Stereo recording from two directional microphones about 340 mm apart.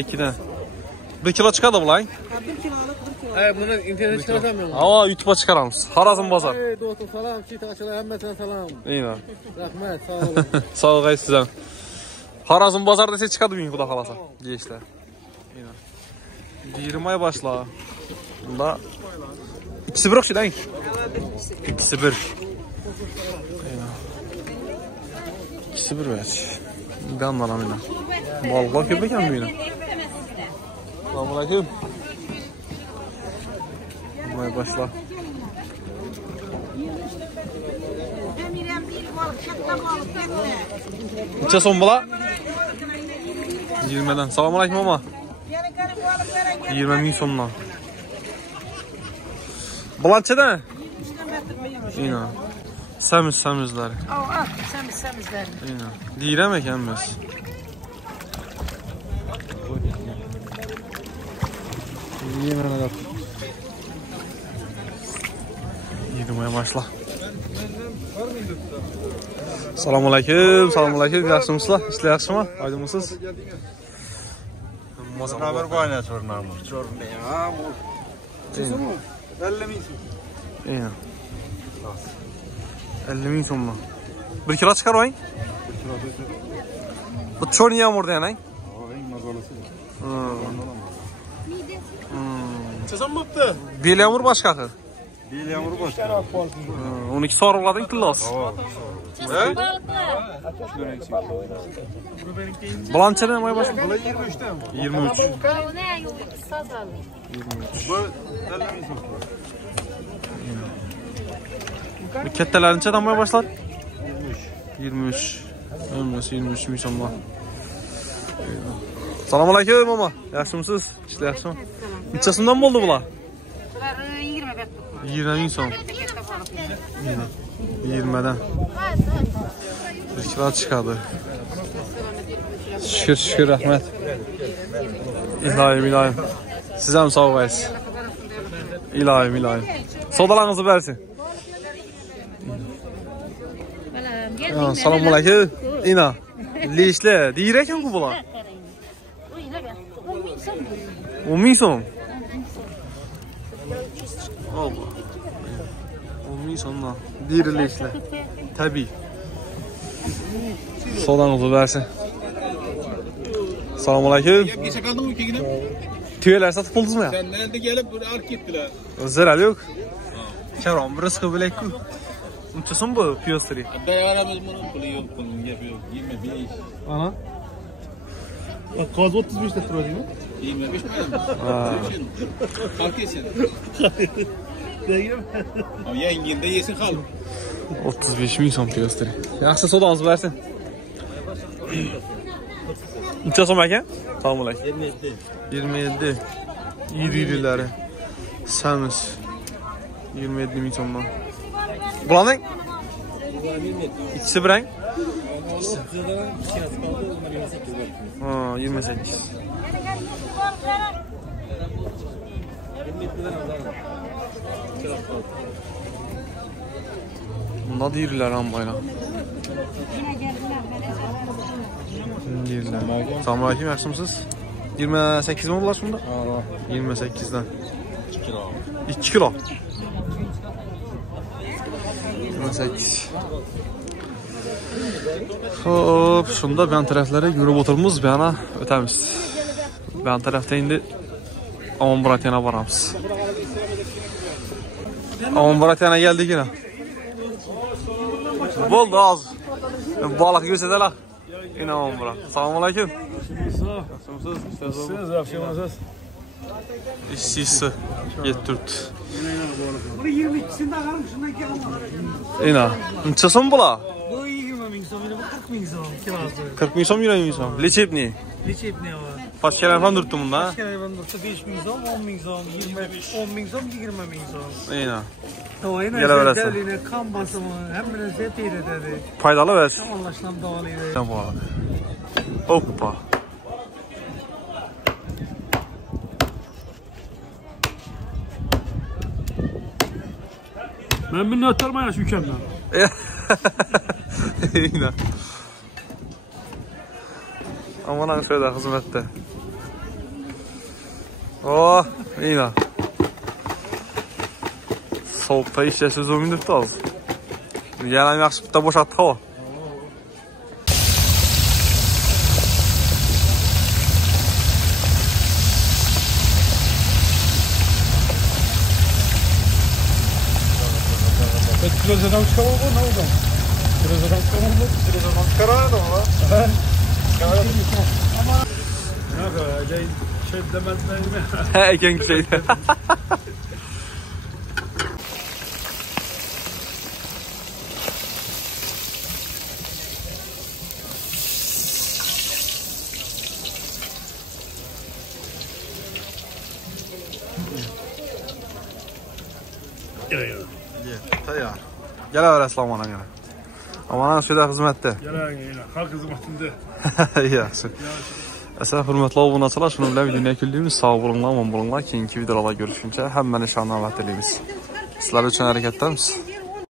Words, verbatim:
ikiden. Bir kilo çıkardı bulayın. bir kiloluk bir kilo. Evet, bunu internete çıkartamıyorum. Ama YouTube'a çıkaralımız. Harazım bazar. Hey dostum, salam. Çiğ taşılar, hemmesine salam. İyi mi? Rahmet, sağ olun. Sağ ol gayet sizden. Harazım bazar dese çıkardı bir kuda kalasa. Geçti. yirmi ay başla. Bunda ikisi bir okşu değil. İkisi bir. İkisi bir veç. Bir anlarım yine. Vallahi köpek mi yine? Selamünaleyküm. Ay başla. Neçe son bula? yirmiden. Selamünaleyküm ama. yirmi bin sonuna. Bulançede? Yine. Semiz semizler. Aa, semiz semizler. Yine. Direm ekenmez. Yine ne yap? Yürümeye başla. Selamünaleyküm. Selamünaleyküm. Yaxşımısınızlar? İşler yaxşı mı? Aydınmısınız? Beraber koyana çornamı. Çornu ya bu. Çesin mi? elli bin son. İyi. elli bin son mu? Bir kilo çıkar oyun? Bir kilo dedi. Bu çornu yağmurda yani? Oyun mazalısı. Çesin mi yaptı? Bir yağmur başka akı? Bir yağmur başka. on iki soru oladın killos. Çesin balıklar. Bulançede mi başka? Bula yirmi üçte mi? yirmi üç. Bu ne? yirmi üç. Bu elli bin son. Bu kettelerin çe damaya başlar? yirmi üç. yirmi üç. yirmi üç bin sonlar. Selamünaleyküm ama. Yaxşımısınız? İşte yaxşı mı? Neçəsindən mi oldu bula? yirmi bin son. yirmiden. Bir kilo çıkardı. Şükür şükür rahmet. İlahim ilahim. Size mi sağ olayız? İlahim ilahim. Sodalarınızı versin. Selamünaleyküm. İna. Leşle. Direken bu bula? on bin son. Allah. on bin sonla. Diri leşle. Tabii. Sodanızı versin. Selamünaleyküm. Geçe kaldın mı iki güne? Tüyeler satıp buldunuz mu ya? Senden de gelip alıp gittiler. Zerali yok. Çevram bir rızkı bilek ku. Uçusun bu piyosları. Dayanamaz bunu buluyor, bunu yapıyor. yirmi beş. Ana. Kaz otuz beş de tur değil mi? yirmi beş mi? Aa. Kalk yesin. Değil mi? Ama yenginde yesin kalk. otuz beş bin son piyosları. Yaxşı sodanızı versin. Necha so'm aka? Sog'mi aka? yigirma yetti. yigirma yetti. iri-irilari. Samiz. yigirma yetti ming so'mdan. Bularning? İkisi bir rang? Ha, yigirma sakkiz. Bunda deyirlər hammayla. Deyirlər. Salam aleyküm, yaxşımısınız? yigirma sakkiz mi oldular bunda? yigirma sakkizdan. ikki kilo. yigirma sakkiz. Hop, şunda ben taraflara yürüp oturmuz, bir yana ötemiz. Ben tarafta indi Aman Bratyana varamız. Aman Bratyana geldi yine. Boldu az. Balık gösterdiler. Yine Aman Brat. Selamun aleyküm. Yaxşımısınız? İşsiz, yaxşımısınız? İşsiz. Yettürt. Bunu yirmi ikisinde alalım, şundan ki alma. Yine. Neçə som bula? Bu yigirma ming som, bu qirq ming som. qirq ming som, yigirma ming som. Lechepni? Lechepni var. Paşkalar falan durdu bunda? Paşkalar falan durdu. beş ming som, on ming som, on ming som, yigirma ming som. Yine. Yine devline, kan basımı, hem de zeytiydi dedi. Faydalı ver. Tam anlaşılan doğalıydı. Tamam. Hoppa. Ben minnettarım ya şu ülkemden. Yine. Aman hangi şöyle hizmette. Oh, yine. Soğukta işlesiz o minutda az. Yalan yaxşı da boşalttık o. Biraz adam çıkamam bu, ne oldu? Biraz adam çıkamam bu, biraz adam çıkaramadım ama. He? Çıkaramadım. Ne kadar, şey demezler mi? He, eken güzeydi. Tayyor. Gelaver assalomu alaykum. Aman şöyle hizmette. Gelaver yine. Halk hizmetinde. Yaxşı. Asal hürmetli obunaçılar, şunu bilen videoya küldüğümüz sağ olunlar, aman bulunlar. Keyinki videolarda görüşünce hemen inşallah Allah dileyimiz. Sizler için hareketlerimiz.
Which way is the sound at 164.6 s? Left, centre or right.
Left.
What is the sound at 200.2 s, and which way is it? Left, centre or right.
Speech, centre.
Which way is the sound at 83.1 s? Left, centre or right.
Centre.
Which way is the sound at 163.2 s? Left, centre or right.
Centre.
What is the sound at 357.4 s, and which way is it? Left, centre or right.
Speech, centre.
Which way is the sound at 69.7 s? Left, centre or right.
Centre.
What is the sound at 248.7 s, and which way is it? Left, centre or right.
A man's voice, centre.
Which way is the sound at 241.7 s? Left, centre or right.
Centre.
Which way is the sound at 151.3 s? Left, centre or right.
Centre.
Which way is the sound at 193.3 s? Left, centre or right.
Centre.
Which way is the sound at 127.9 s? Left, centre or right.
Centre.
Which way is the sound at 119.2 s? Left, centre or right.
Centre.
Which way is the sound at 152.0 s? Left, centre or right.
Left.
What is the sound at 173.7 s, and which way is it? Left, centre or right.
A man's voice, left.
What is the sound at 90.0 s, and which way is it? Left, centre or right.
Speech, centre.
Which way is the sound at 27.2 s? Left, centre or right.
Centre.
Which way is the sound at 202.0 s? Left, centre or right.
Centre.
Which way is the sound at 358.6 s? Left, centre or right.
Centre.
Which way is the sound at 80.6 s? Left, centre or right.
Centre.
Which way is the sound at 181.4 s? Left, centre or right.
Centre.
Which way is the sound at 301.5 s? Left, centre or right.
Centre.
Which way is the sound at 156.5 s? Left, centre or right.
Centre.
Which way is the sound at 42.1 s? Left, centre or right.
Left.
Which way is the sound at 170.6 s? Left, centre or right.
Centre.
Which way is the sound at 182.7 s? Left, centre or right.
Left.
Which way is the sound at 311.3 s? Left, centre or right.
Centre.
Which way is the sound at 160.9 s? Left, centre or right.
Centre.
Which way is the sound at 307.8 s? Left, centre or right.
Centre.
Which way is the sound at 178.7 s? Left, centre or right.
Centre.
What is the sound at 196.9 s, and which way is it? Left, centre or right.
Speech, centre.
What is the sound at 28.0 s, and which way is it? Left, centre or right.
Chatter, left.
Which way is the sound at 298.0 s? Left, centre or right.
Centre.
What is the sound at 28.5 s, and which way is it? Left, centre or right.
Speech, centre.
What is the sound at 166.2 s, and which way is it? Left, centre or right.
A man's voice, centre.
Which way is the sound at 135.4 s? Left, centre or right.
Centre.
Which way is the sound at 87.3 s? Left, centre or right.
Centre.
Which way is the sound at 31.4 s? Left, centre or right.
Centre.